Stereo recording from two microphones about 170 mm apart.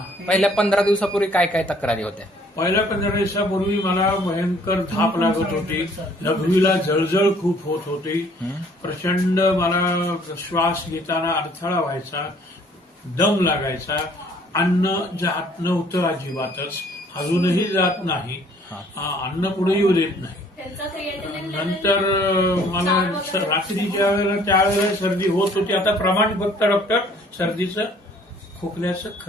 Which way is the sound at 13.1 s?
15° left (ahead or behind).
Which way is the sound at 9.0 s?
20° left (ahead or behind).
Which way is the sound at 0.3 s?
5° left (ahead or behind).